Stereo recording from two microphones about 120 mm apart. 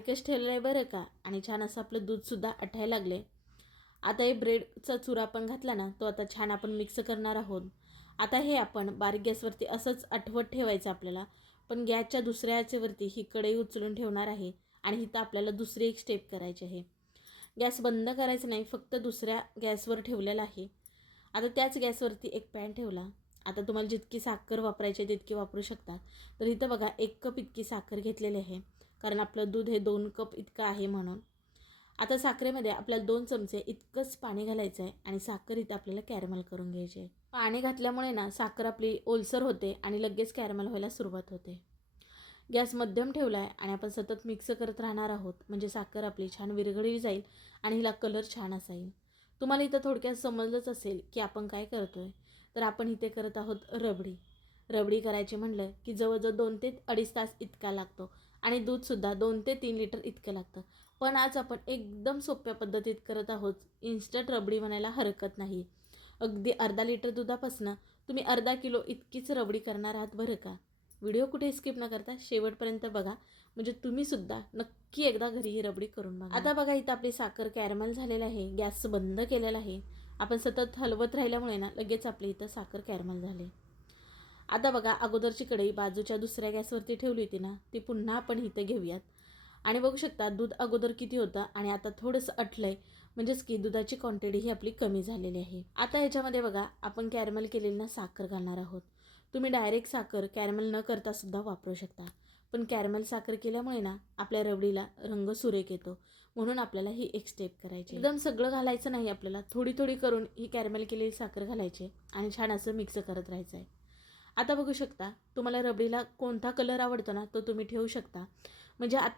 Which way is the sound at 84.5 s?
40° left (ahead or behind).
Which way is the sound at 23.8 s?
50° left (ahead or behind).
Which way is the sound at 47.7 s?
35° left (ahead or behind).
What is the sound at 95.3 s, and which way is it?
Speech, 40° left (ahead or behind).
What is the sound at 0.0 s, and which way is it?
Speech, 45° left (ahead or behind).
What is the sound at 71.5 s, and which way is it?
A woman's voice, 40° left (ahead or behind).